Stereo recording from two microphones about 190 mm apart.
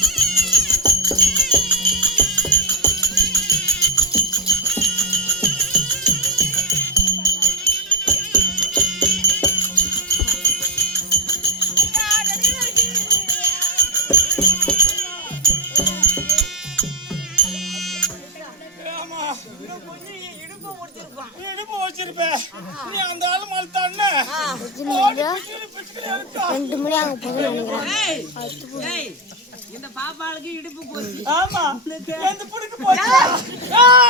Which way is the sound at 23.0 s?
25° right (ahead or behind).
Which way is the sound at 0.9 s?
15° left (ahead or behind).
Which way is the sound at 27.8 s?
Centre (ahead or behind).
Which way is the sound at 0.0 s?
Centre (ahead or behind).